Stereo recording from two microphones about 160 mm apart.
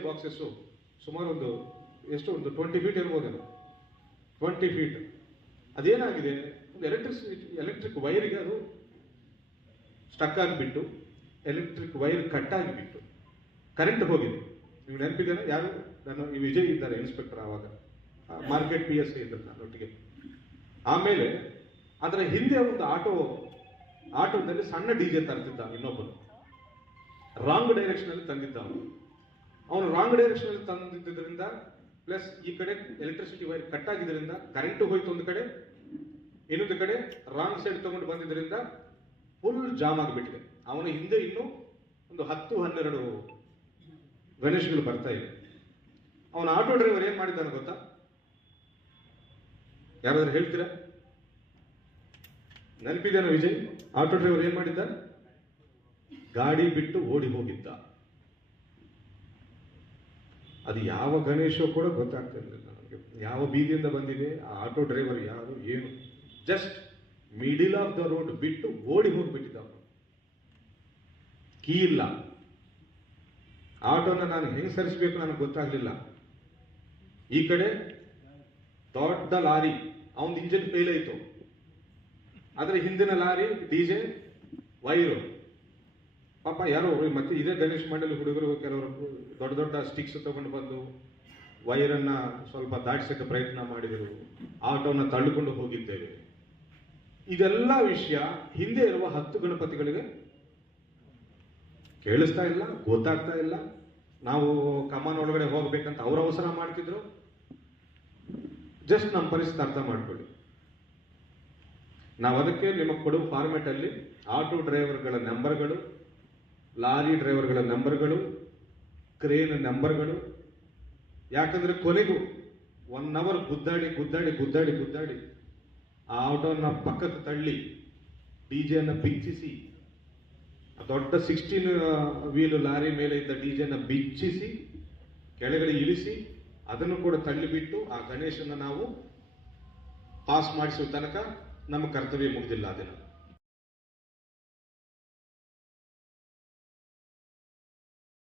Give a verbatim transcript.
Boxes ಸುಮಾರು ಒಂದು ಎಷ್ಟು ಒಂದು ಟ್ವೆಂಟಿ ಫೀಟ್ ಇರ್ಬೋದೇನೋ, ಟ್ವೆಂಟಿ ಫೀಟ್ ಅದೇನಾಗಿದೆ, ಒಂದು ಎಲೆಕ್ಟ್ರಿಸಿಟಿ ಎಲೆಕ್ಟ್ರಿಕ್ ವೈರಿಗೆ ಅದು ಸ್ಟಕ್ ಆಗಿಬಿಟ್ಟು ಎಲೆಕ್ಟ್ರಿಕ್ ವೈರ್ ಕಟ್ ಆಗಿಬಿಟ್ಟು ಕರೆಂಟ್ ಹೋಗಿದೆ. ನೀವು ನೆನಪಿದ್ದೇನೆ, ಯಾರು ನಾನು ಈ ವಿಜಯ್ ಇದ್ದಾರೆ ಇನ್ಸ್ಪೆಕ್ಟರ್, ಆವಾಗ ಮಾರ್ಕೆಟ್ ಪಿ ಎಸ್ ಐ ಇದ್ದರು ನನ್ನೊಟ್ಟಿಗೆ. ಆಮೇಲೆ ಅದರ ಹಿಂದೆ ಒಂದು ಆಟೋ ಆಟೋದಲ್ಲಿ ಸಣ್ಣ ಡಿ ಜೆ ತರ್ತಿದ್ದ ಇನ್ನೊಬ್ಬನು, ರಾಂಗ್ ಡೈರೆಕ್ಷನ್ ಅಲ್ಲಿ ತಂದಿದ್ದ ಅವನು. ಅವನು ರಾಂಗ್ ಡೈರೆಕ್ಷನ್ ಅಲ್ಲಿ ತಂದಿದ್ದರಿಂದ ಪ್ಲಸ್ ಈ ಕಡೆ ಎಲೆಕ್ಟ್ರಿಸಿಟಿ ವೈರ್ ಕಟ್ ಆಗಿದ್ದರಿಂದ ಕರೆಂಟ್ ಹೋಯ್ತು ಒಂದು ಕಡೆ, ಇನ್ನೊಂದು ಕಡೆ ರಾಂಗ್ ಸೈಡ್ ತಗೊಂಡು ಬಂದಿದ್ದರಿಂದ ಫುಲ್ ಜಾಮ್ ಆಗಿಬಿಟ್ಟಿದೆ. ಅವನ ಹಿಂದೆ ಇನ್ನೂ ಒಂದು ಹತ್ತು ಹನ್ನೆರಡು ಗಣೇಶ್ಗಳು ಬರ್ತಾ ಇದೆ. ಅವನ ಆಟೋ ಡ್ರೈವರ್ ಏನ್ ಮಾಡಿದ್ದಾನೆ ಗೊತ್ತಾ? ಯಾರಾದ್ರೂ ಹೇಳ್ತೀರಾ? ನೆನಪಿದೇನೋ ವಿಜಯ್? ಆಟೋ ಡ್ರೈವರ್ ಏನ್ ಮಾಡಿದ್ದ? ಗಾಡಿ ಬಿಟ್ಟು ಓಡಿ ಹೋಗಿದ್ದ. ಅದು ಯಾವ ಗಣೇಶ ಕೂಡ ಗೊತ್ತಾಗ್ತಾ ಇರಲಿಲ್ಲ ನನಗೆ, ಯಾವ ಬೀದಿಯಿಂದ ಬಂದಿದೆ, ಆ ಆಟೋ ಡ್ರೈವರ್ ಯಾರು ಏನು. Just middle of the road ಬಿಟ್ಟು ಓಡಿ ಹೋಗ್ಬಿಟ್ಟಿದ್ದ ಅವನು. ಕೀ ಇಲ್ಲ. ಆಟೋನ ನಾನು ಹೆಂಗ್ ಸರಿಸಬೇಕು ನನಗೆ ಗೊತ್ತಾಗ್ಲಿಲ್ಲ. ಈ ಕಡೆ ದೊಡ್ಡ ಲಾರಿ, ಅವನ ಇಂಜಿನ್ ಫೇಲ್ ಆಯ್ತು, ಆದ್ರೆ ಹಿಂದಿನ ಲಾರಿ ಡಿಜೆ ವೈರು. ಪಾಪ ಯಾರೋ ಮತ್ತೆ ಇದೇ ಗಣೇಶ್ ಮಂಡಳಿ ಹುಡುಗರು ಕೆಲವರು ದೊಡ್ಡ ದೊಡ್ಡ ಸ್ಟಿಕ್ಸ್ ತಗೊಂಡು ಬಂದು ವೈರನ್ನ ಸ್ವಲ್ಪ ದಾಟಿಸಕ್ಕೆ ಪ್ರಯತ್ನ ಮಾಡಿದರು, ಆಟೋನ ತಳ್ಳಿಕೊಂಡು ಹೋಗಿದ್ದೇವೆ. ಇದೆಲ್ಲ ವಿಷಯ ಹಿಂದೆ ಇರುವ ಹತ್ತು ಗಣಪತಿಗಳಿಗೆ ಕೇಳಿಸ್ತಾ ಇಲ್ಲ, ಗೊತ್ತಾಗ್ತಾ ಇಲ್ಲ. ನಾವು ಕಮಾನ್ ಒಳಗಡೆ ಹೋಗ್ಬೇಕಂತ ಅವ್ರ ಅವಸರ ಮಾಡ್ತಿದ್ರು. ಜಸ್ಟ್ ನಮ್ಮ ಪರಿಸ್ಥಿತಿ ಅರ್ಥ ಮಾಡ್ಕೊಳ್ಳಿ. ನಾವು ಅದಕ್ಕೆ ನಿಮಗೆ ಕೊಡುವ ಫಾರ್ಮೆಟ್ ಅಲ್ಲಿ ಆಟೋ ಡ್ರೈವರ್ಗಳ ನಂಬರ್ಗಳು, ಲಾರಿ ಡ್ರೈವರ್ಗಳ ನಂಬರ್ಗಳು, ಕ್ರೇನ್ ನಂಬರ್ಗಳು. ಯಾಕಂದ್ರೆ ಕೊನೆಗೂ ಒನ್ ಅವರ್ ಗುದ್ದಾಡಿ ಗುದ್ದಾಡಿ ಗುದ್ದಾಡಿ ಗುದ್ದಾಡಿ ಆ ಆಟೋನ ಪಕ್ಕಕ್ಕೆ ತಳ್ಳಿ ಡಿಜೆನ ಬಿಚ್ಚಿಸಿ, ದೊಡ್ಡ ಸಿಕ್ಸ್ಟೀನ್ ವೀಲ್ ಲಾರಿ ಮೇಲೆ ಇದ್ದ ಡಿಜೆನ ಬಿಚ್ಚಿಸಿ ಕೆಳಗಡೆ ಇಳಿಸಿ ಅದನ್ನು ಕೂಡ ತಳ್ಳಿಬಿಟ್ಟು ಆ ಗಣೇಶನ ನಾವು ಪಾಸ್ ಮಾಡಿಸುವ ತನಕ ನಮ್ಮ ಕರ್ತವ್ಯ ಮುಗಿದಿಲ್ಲ ಅದನ್ನು.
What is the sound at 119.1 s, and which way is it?
A man's voice, 30° right (ahead or behind).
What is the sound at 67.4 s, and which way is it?
A man's voice, 30° right (ahead or behind).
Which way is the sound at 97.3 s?
30° right (ahead or behind).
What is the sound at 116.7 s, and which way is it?
A man's voice, 30° right (ahead or behind).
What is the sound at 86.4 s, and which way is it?
A man's voice, 30° right (ahead or behind).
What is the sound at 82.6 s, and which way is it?
A man's voice, 30° right (ahead or behind).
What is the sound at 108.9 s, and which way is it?
A man's voice, 30° right (ahead or behind).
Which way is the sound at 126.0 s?
30° right (ahead or behind).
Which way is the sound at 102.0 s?
30° right (ahead or behind).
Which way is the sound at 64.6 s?
35° right (ahead or behind).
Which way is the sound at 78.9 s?
30° right (ahead or behind).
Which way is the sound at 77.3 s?
35° right (ahead or behind).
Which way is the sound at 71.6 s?
30° right (ahead or behind).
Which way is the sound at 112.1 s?
30° right (ahead or behind).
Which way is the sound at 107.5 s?
25° right (ahead or behind).